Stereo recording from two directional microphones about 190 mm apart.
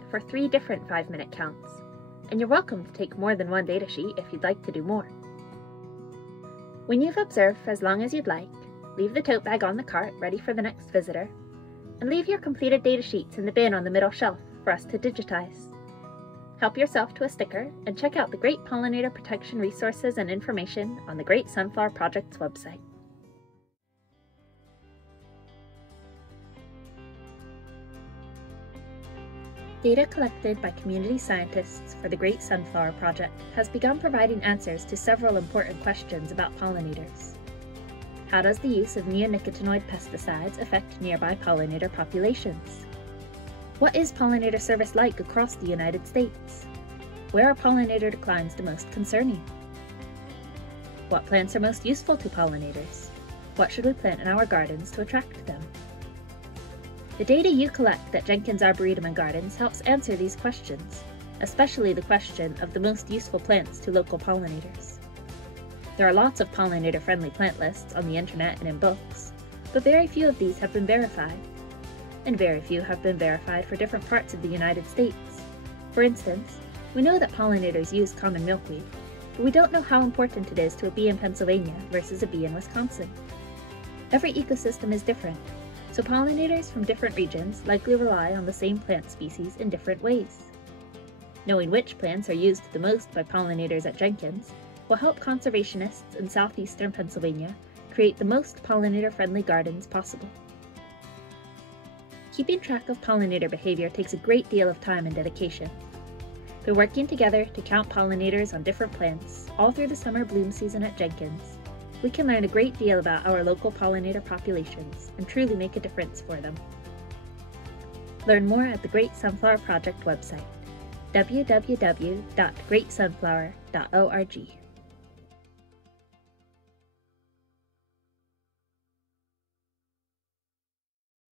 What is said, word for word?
for three different five minute counts, and you're welcome to take more than one datasheet if you'd like to do more. When you've observed for as long as you'd like, leave the tote bag on the cart ready for the next visitor, and leave your completed datasheets in the bin on the middle shelf for us to digitize. Help yourself to a sticker and check out the great pollinator protection resources and information on the Great Sunflower Project's website. Data collected by community scientists for the Great Sunflower Project has begun providing answers to several important questions about pollinators. How does the use of neonicotinoid pesticides affect nearby pollinator populations? What is pollinator service like across the United States? Where are pollinator declines the most concerning? What plants are most useful to pollinators? What should we plant in our gardens to attract them? The data you collect at Jenkins Arboretum and Gardens helps answer these questions, especially the question of the most useful plants to local pollinators. There are lots of pollinator-friendly plant lists on the internet and in books, but very few of these have been verified, and very few have been verified for different parts of the United States. For instance, we know that pollinators use common milkweed, but we don't know how important it is to a bee in Pennsylvania versus a bee in Wisconsin. Every ecosystem is different, so pollinators from different regions likely rely on the same plant species in different ways. Knowing which plants are used the most by pollinators at Jenkins will help conservationists in southeastern Pennsylvania create the most pollinator-friendly gardens possible. Keeping track of pollinator behavior takes a great deal of time and dedication. By working together to count pollinators on different plants all through the summer bloom season at Jenkins, we can learn a great deal about our local pollinator populations and truly make a difference for them. Learn more at the Great Sunflower Project website, w w w dot great sunflower dot org.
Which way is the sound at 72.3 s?
50° right (ahead or behind).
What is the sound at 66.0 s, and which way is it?
Speech, 55° right (ahead or behind).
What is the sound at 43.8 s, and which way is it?
Speech, 55° right (ahead or behind).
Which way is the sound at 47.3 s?
55° right (ahead or behind).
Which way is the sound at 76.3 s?
60° right (ahead or behind).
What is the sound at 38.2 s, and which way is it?
Speech, 55° right (ahead or behind).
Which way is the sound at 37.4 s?
Centre (ahead or behind).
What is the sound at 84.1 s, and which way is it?
Speech, 55° right (ahead or behind).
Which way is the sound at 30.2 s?
55° right (ahead or behind).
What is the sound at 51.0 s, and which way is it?
Speech, 55° right (ahead or behind).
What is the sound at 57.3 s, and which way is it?
Speech, 55° right (ahead or behind).